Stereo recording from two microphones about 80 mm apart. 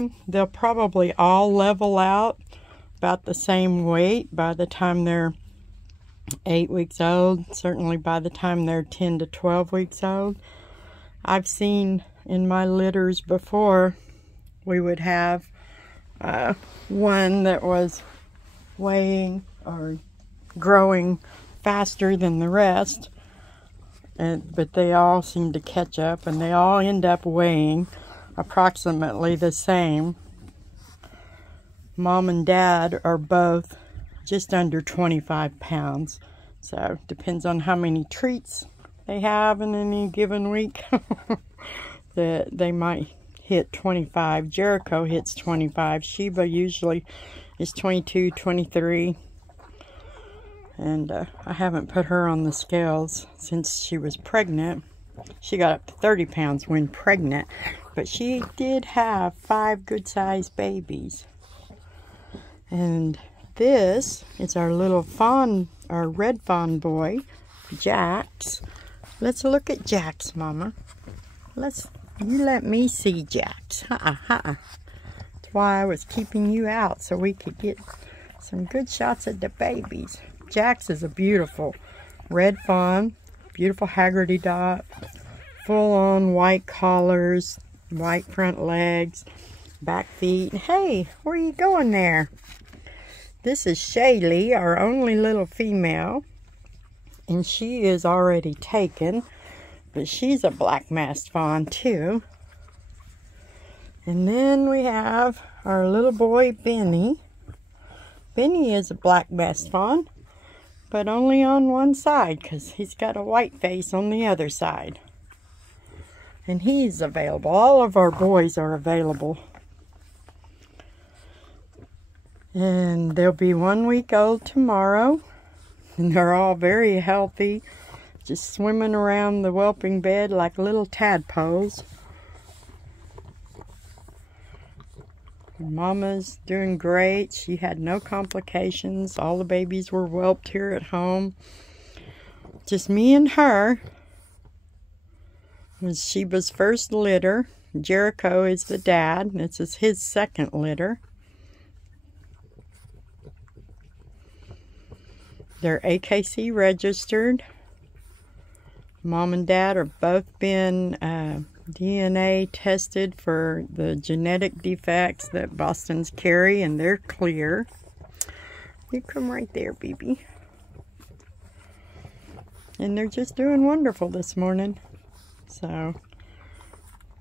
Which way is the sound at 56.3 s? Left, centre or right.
Right.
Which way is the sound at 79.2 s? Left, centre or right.
Right.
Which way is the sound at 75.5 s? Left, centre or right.
Right.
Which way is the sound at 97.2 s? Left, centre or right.
Right.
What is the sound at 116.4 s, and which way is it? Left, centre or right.
Speech, right.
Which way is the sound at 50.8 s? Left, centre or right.
Right.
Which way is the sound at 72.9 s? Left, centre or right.
Right.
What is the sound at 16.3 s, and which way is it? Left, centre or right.
Speech, right.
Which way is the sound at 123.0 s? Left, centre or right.
Right.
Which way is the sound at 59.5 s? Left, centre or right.
Centre.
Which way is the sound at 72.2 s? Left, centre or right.
Right.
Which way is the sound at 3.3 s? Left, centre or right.
Centre.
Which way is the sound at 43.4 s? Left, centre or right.
Left.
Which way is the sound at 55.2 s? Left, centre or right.
Right.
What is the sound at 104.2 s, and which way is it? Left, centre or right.
Speech, right.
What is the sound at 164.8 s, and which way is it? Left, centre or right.
Speech, centre.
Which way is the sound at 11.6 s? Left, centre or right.
Right.